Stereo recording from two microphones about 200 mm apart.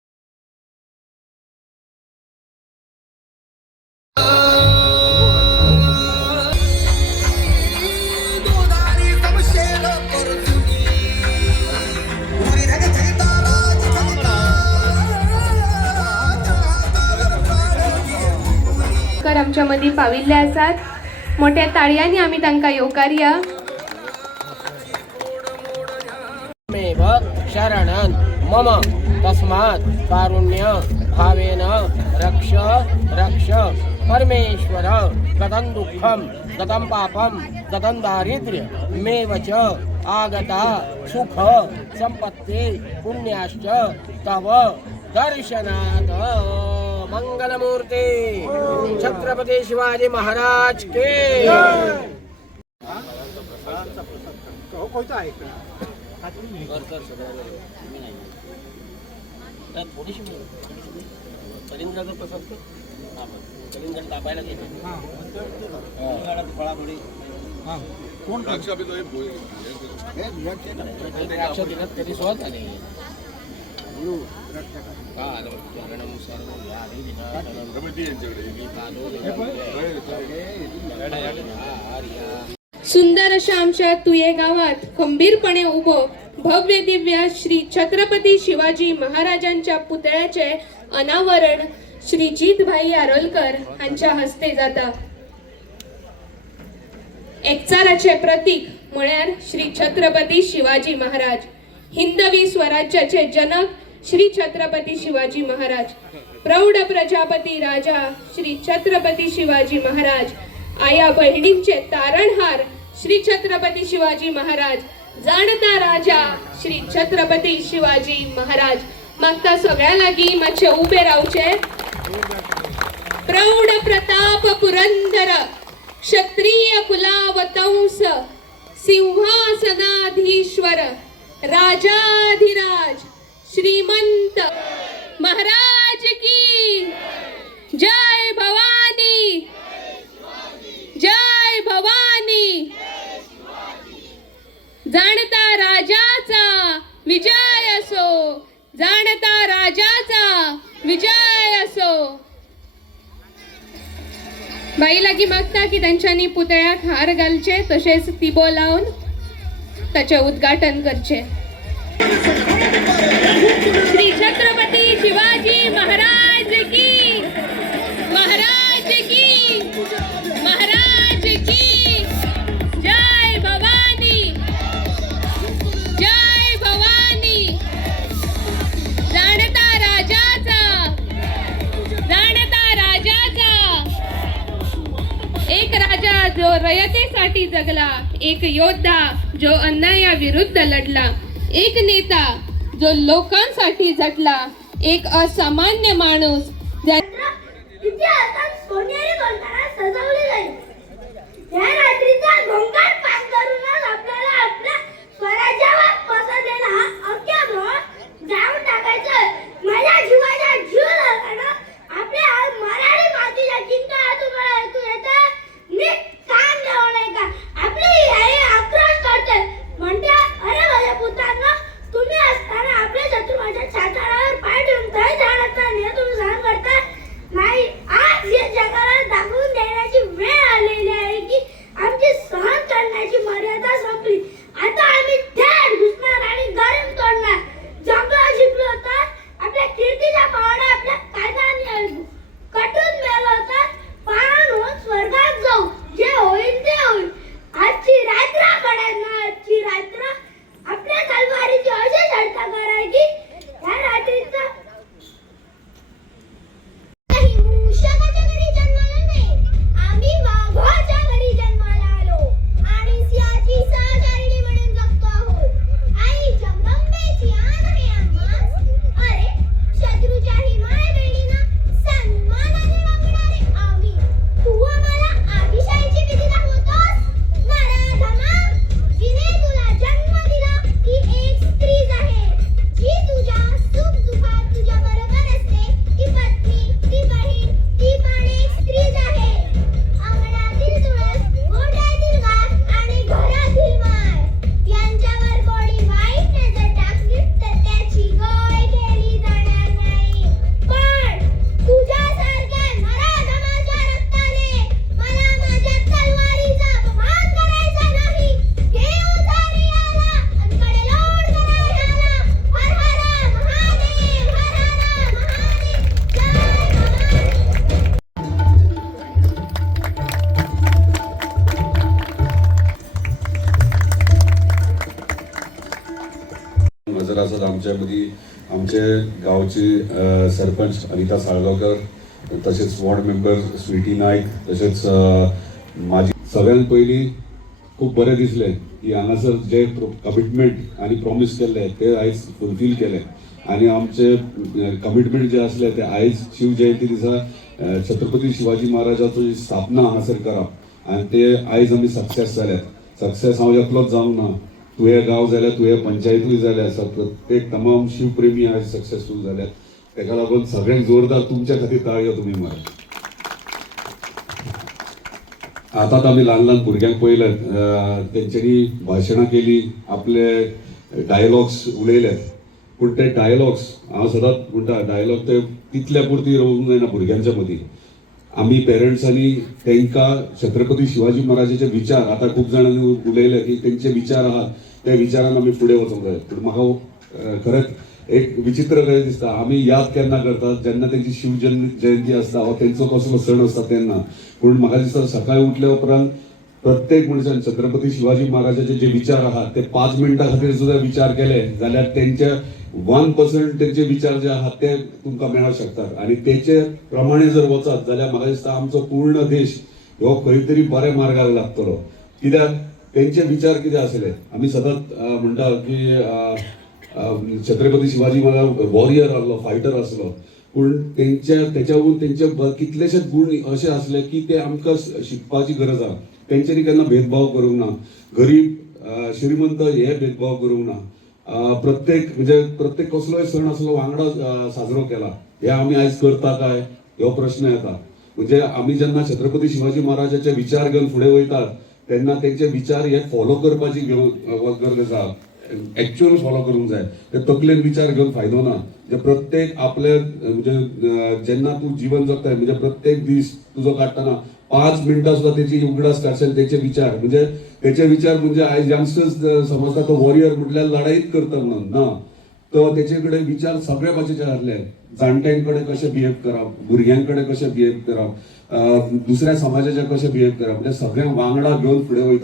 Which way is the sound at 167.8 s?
60° left (ahead or behind).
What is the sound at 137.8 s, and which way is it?
Child singing, 65° left (ahead or behind).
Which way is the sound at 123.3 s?
65° left (ahead or behind).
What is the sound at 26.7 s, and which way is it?
A man's voice, 30° left (ahead or behind).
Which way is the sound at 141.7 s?
60° left (ahead or behind).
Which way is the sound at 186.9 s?
15° right (ahead or behind).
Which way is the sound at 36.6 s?
30° left (ahead or behind).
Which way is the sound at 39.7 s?
15° left (ahead or behind).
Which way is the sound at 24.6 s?
60° left (ahead or behind).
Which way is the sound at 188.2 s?
35° right (ahead or behind).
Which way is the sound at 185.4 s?
20° left (ahead or behind).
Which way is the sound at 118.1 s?
70° left (ahead or behind).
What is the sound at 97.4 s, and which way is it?
A woman's voice, 65° left (ahead or behind).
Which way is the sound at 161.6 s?
65° left (ahead or behind).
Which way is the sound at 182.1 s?
55° left (ahead or behind).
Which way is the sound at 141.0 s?
60° left (ahead or behind).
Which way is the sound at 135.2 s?
60° left (ahead or behind).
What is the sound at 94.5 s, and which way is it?
A woman's voice, 65° left (ahead or behind).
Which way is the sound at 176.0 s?
60° left (ahead or behind).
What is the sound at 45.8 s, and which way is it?
Music, 30° left (ahead or behind).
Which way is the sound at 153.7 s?
60° left (ahead or behind).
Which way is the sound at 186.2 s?
Centre (ahead or behind).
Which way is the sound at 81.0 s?
30° left (ahead or behind).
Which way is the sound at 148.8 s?
60° left (ahead or behind).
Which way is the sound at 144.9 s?
65° left (ahead or behind).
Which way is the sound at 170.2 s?
65° left (ahead or behind).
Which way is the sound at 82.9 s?
65° left (ahead or behind).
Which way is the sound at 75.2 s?
25° left (ahead or behind).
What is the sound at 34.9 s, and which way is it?
Speech, 5° left (ahead or behind).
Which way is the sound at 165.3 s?
70° left (ahead or behind).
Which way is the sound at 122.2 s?
55° left (ahead or behind).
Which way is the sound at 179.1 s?
60° left (ahead or behind).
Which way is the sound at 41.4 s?
10° left (ahead or behind).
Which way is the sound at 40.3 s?
35° left (ahead or behind).